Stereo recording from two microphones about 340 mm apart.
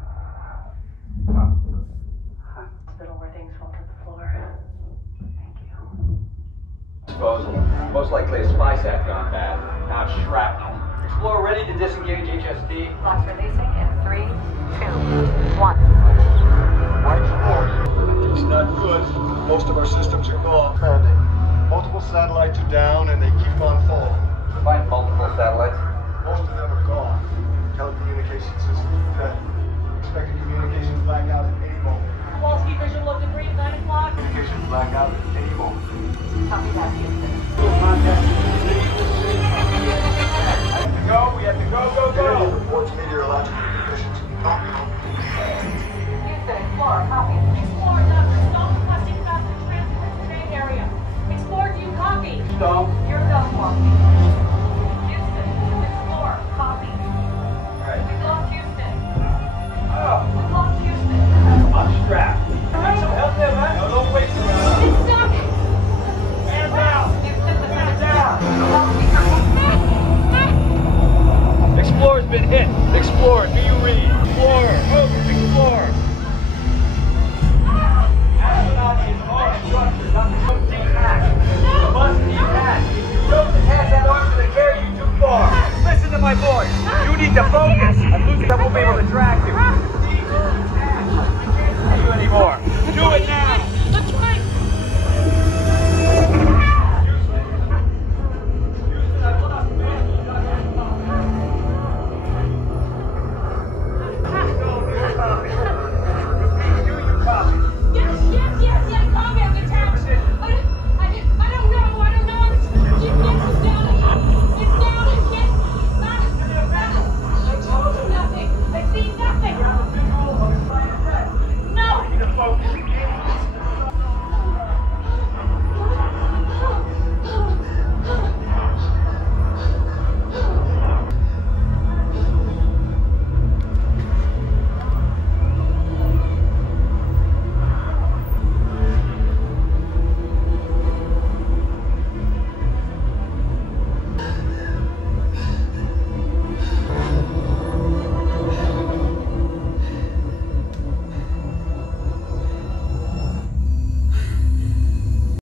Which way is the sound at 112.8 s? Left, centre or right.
Centre.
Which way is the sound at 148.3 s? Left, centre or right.
Centre.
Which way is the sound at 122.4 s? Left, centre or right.
Right.